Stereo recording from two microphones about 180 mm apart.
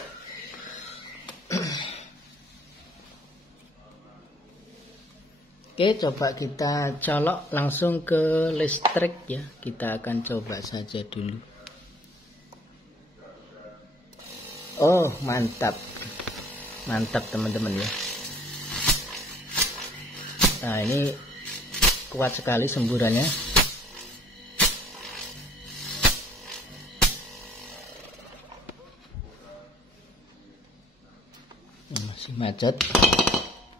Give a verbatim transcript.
Oke, coba kita colok langsung ke listrik ya. Kita akan coba saja dulu. Oh, mantap. Mantap teman-teman ya. Nah, ini kuat sekali semburannya. Masih macet.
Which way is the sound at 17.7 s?
Centre (ahead or behind).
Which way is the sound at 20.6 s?
15° left (ahead or behind).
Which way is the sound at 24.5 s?
Centre (ahead or behind).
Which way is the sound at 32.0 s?
30° left (ahead or behind).